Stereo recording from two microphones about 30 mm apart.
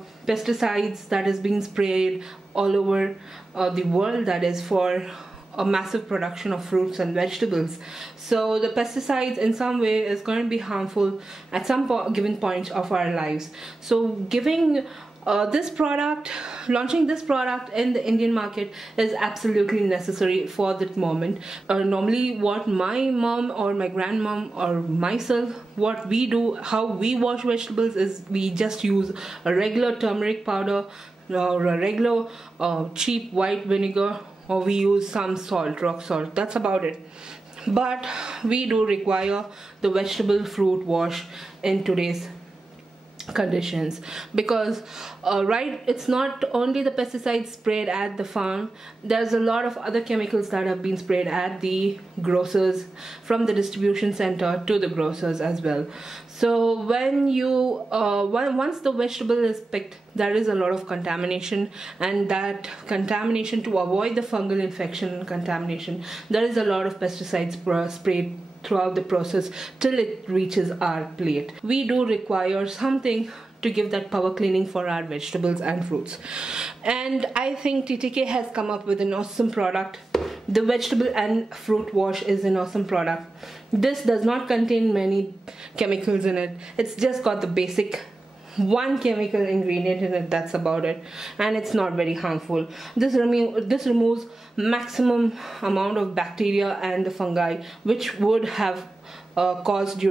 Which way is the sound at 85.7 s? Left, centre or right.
Right.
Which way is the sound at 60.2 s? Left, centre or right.
Centre.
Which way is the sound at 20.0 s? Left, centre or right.
Centre.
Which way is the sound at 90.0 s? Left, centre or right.
Right.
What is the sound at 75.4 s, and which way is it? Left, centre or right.
A woman's voice, right.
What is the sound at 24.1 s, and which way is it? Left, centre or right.
Speech, centre.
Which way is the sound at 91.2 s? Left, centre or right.
Centre.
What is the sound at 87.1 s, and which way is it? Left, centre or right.
Speech, centre.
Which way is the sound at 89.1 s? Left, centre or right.
Centre.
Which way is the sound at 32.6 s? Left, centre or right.
Right.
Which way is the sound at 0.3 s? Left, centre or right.
Centre.